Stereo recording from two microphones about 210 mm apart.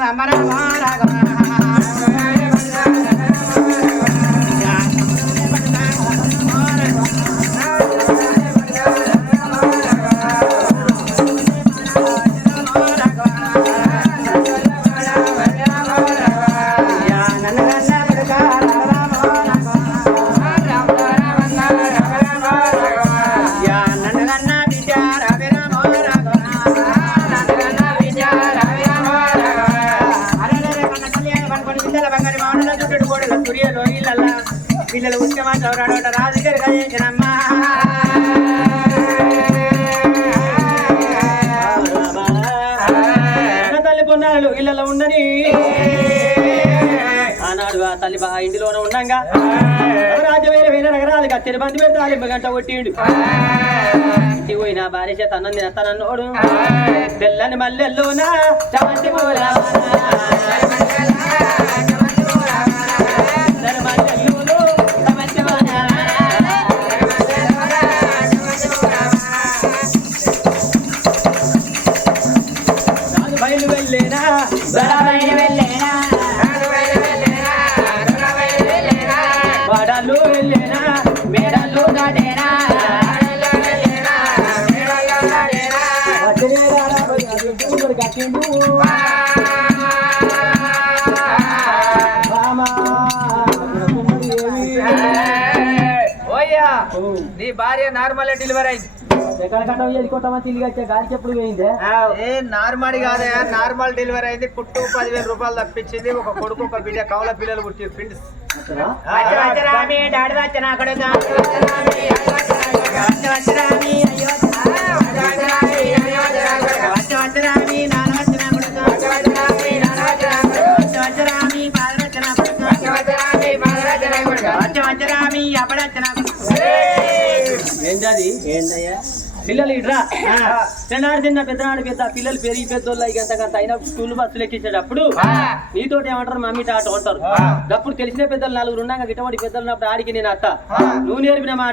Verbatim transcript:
అమర రాఘవ పిల్లలు ఉద్యమా చౌరాడోట రాజుగారు కదేశనమ్మా తల్లి పొన్నాలు ఇళ్ళలో ఉండని ఆనాడు ఆ తల్లి బా ఇంటిలోనే ఉండంగా రాజ్యమైన వేల నగరాలు కత్తిరి బంది పెడితే ఆలింప గంట కొట్టిండు ఇంటికి పోయిన భార్య చేత అన్నం తినత్తనన్నోడు తెల్లని మల్లెల్లోనా చమంతి పూల వాడాలు వెళ్ళేనా మేడలు దాటేనా నీ భార్య నార్మల్ డెలివరీ అయింది గాలికి పోయిందే ఏ నార్మల్ కాదే నార్మల్ డెలివరీ అయింది పుట్టు పదివేల రూపాయలు తప్పించింది ఒక కొడుకు ఒక బిడ్డ కౌల పిల్లలు పుట్టి ఫ్రెండ్స్ ఏంటది ఏంటయ్యా పిల్లలు ఇట్రా చిన్నాడు తిన్న పెద్దనాడు పెద్ద పిల్లలు పెరిగి పెద్దోళ్ళు ఎంతకంత అయినా స్కూల్ బస్సులు ఎక్కించేటప్పుడు నీతో ఏమంటారు మమ్మీ టాట అంటారు అప్పుడు తెలిసిన పెద్దలు నలుగురు ఉన్నాక గిట్టబడి పెద్దలు ఉన్నప్పుడు ఆడికి నేను అత్త నువ్వు నేర్పిన మాట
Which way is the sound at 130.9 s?
Centre (ahead or behind).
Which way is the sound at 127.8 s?
5° right (ahead or behind).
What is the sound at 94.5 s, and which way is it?
Music, 10° right (ahead or behind).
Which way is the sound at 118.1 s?
5° right (ahead or behind).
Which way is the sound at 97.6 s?
Centre (ahead or behind).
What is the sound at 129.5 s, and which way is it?
A man's voice, centre (ahead or behind).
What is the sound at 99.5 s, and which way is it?
Speech, 20° right (ahead or behind).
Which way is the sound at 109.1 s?
10° left (ahead or behind).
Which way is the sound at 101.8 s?
10° left (ahead or behind).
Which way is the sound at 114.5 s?
5° left (ahead or behind).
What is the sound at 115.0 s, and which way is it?
Music, 10° right (ahead or behind).